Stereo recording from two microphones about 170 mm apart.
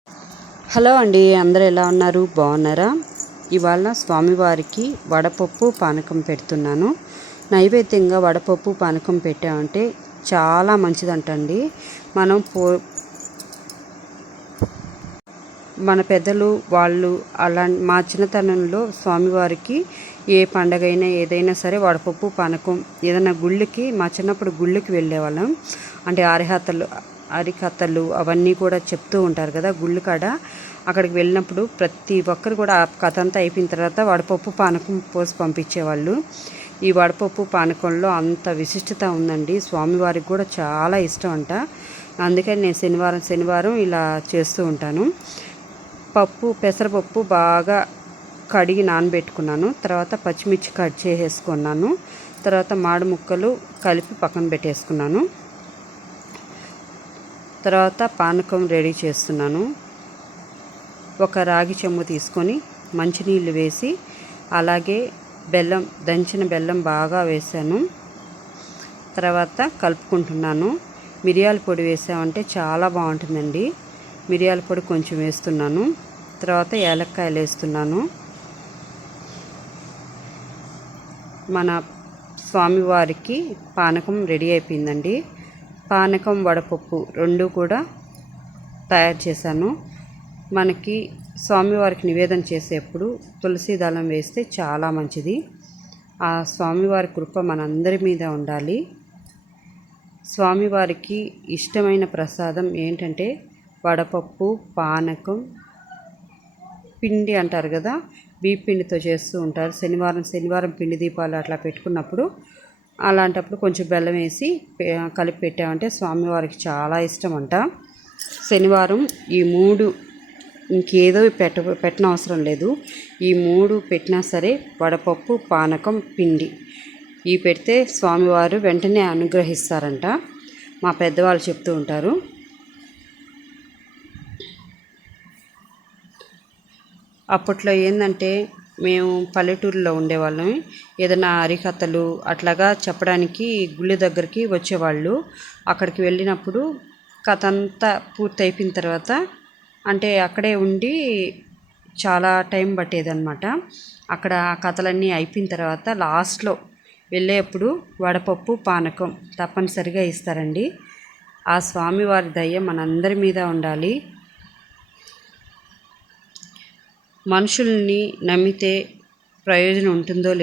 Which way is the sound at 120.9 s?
10° right (ahead or behind).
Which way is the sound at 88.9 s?
10° right (ahead or behind).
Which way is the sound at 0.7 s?
25° right (ahead or behind).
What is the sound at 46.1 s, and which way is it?
A woman's voice, 10° right (ahead or behind).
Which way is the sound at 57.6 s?
10° right (ahead or behind).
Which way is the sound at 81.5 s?
10° right (ahead or behind).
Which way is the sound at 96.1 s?
10° right (ahead or behind).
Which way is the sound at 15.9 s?
15° right (ahead or behind).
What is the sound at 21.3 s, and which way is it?
Speech, 10° right (ahead or behind).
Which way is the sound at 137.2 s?
5° right (ahead or behind).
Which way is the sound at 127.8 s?
5° right (ahead or behind).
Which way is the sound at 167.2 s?
Centre (ahead or behind).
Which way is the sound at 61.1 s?
15° right (ahead or behind).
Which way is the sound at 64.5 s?
10° right (ahead or behind).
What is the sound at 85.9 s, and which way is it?
Speech, 10° right (ahead or behind).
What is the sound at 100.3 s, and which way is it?
Speech, 10° right (ahead or behind).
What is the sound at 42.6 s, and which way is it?
A woman's voice, 10° right (ahead or behind).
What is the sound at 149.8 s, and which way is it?
Speech, 5° right (ahead or behind).